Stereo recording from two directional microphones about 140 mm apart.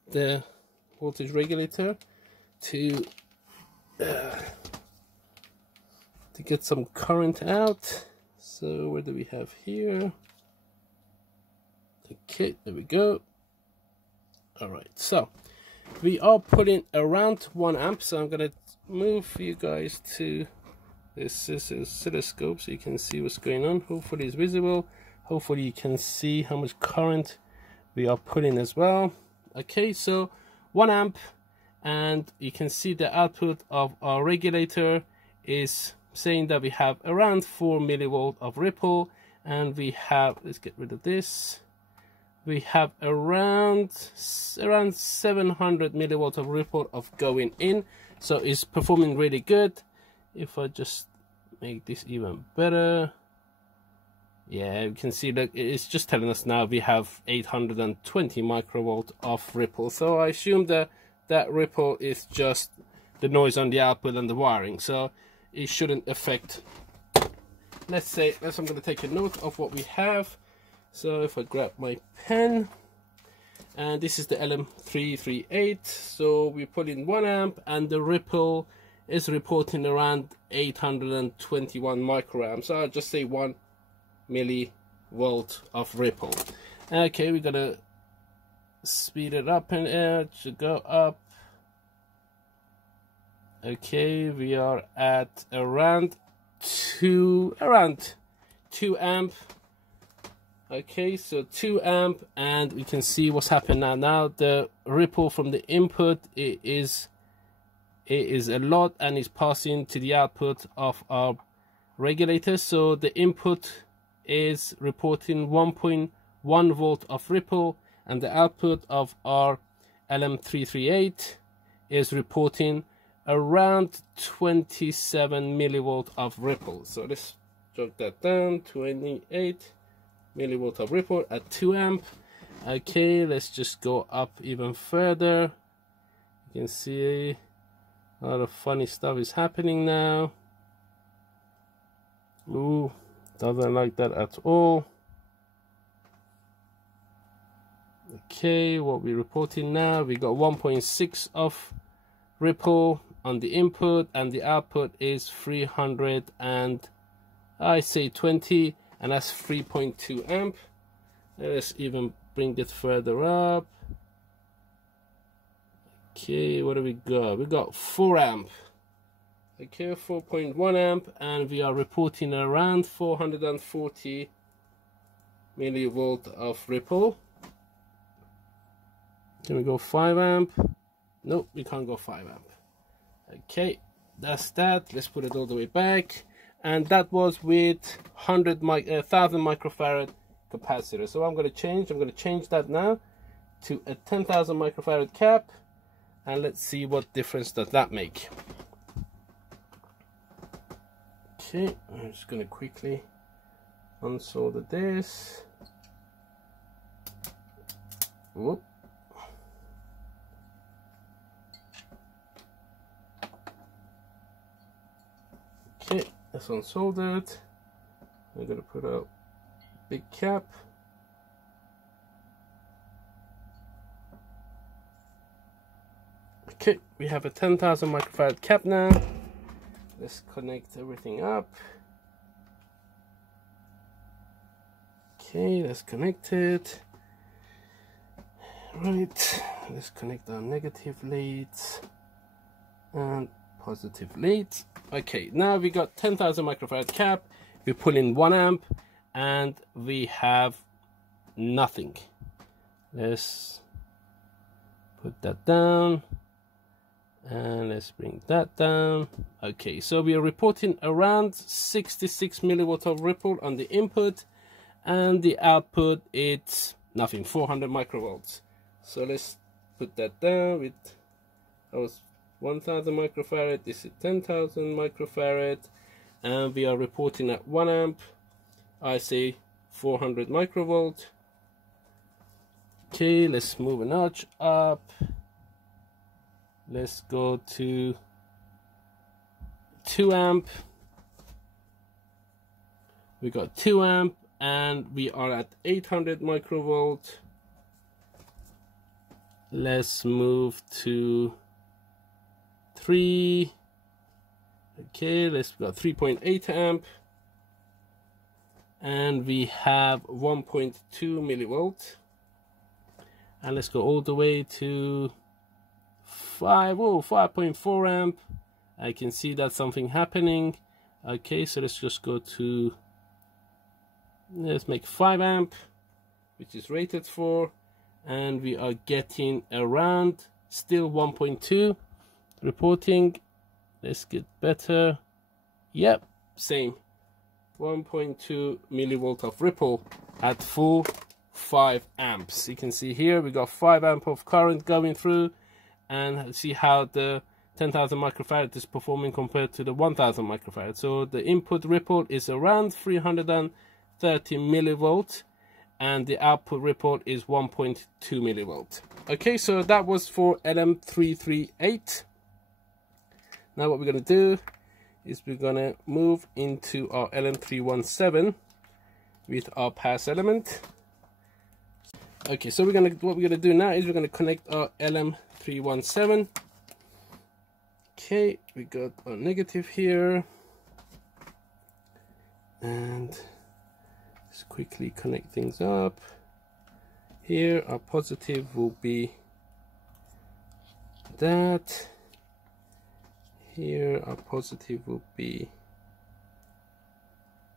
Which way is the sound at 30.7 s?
55° left (ahead or behind).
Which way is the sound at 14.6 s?
35° left (ahead or behind).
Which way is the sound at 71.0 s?
45° left (ahead or behind).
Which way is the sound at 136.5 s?
35° left (ahead or behind).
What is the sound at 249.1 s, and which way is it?
Speech, 45° left (ahead or behind).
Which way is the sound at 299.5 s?
35° left (ahead or behind).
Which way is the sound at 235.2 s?
20° right (ahead or behind).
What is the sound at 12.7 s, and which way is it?
Speech, 35° left (ahead or behind).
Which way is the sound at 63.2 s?
50° left (ahead or behind).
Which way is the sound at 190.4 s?
25° right (ahead or behind).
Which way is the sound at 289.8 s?
45° left (ahead or behind).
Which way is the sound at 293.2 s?
45° left (ahead or behind).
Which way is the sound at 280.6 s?
50° left (ahead or behind).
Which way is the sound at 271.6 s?
60° left (ahead or behind).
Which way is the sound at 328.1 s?
45° left (ahead or behind).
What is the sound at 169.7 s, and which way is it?
Speech, 55° left (ahead or behind).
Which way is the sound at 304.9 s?
35° left (ahead or behind).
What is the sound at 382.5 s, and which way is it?
Speech, 25° left (ahead or behind).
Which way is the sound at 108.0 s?
55° left (ahead or behind).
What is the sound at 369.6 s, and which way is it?
Speech, centre (ahead or behind).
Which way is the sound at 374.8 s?
40° left (ahead or behind).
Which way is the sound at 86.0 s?
35° left (ahead or behind).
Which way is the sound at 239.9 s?
10° right (ahead or behind).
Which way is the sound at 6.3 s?
25° left (ahead or behind).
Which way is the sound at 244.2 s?
5° right (ahead or behind).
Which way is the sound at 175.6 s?
50° left (ahead or behind).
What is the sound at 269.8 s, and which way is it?
Speech, 55° left (ahead or behind).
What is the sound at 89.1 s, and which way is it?
Speech, 65° left (ahead or behind).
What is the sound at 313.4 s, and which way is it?
Speech, 45° left (ahead or behind).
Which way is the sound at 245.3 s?
25° left (ahead or behind).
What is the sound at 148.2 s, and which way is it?
Speech, 40° left (ahead or behind).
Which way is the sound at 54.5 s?
55° left (ahead or behind).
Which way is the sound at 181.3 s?
40° left (ahead or behind).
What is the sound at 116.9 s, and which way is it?
Speech, 50° left (ahead or behind).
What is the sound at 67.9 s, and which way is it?
Speech, 70° left (ahead or behind).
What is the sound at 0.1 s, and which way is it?
Speech, 40° left (ahead or behind).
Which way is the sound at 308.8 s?
45° left (ahead or behind).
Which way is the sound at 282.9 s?
35° left (ahead or behind).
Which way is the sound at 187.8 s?
Centre (ahead or behind).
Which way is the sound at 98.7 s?
50° left (ahead or behind).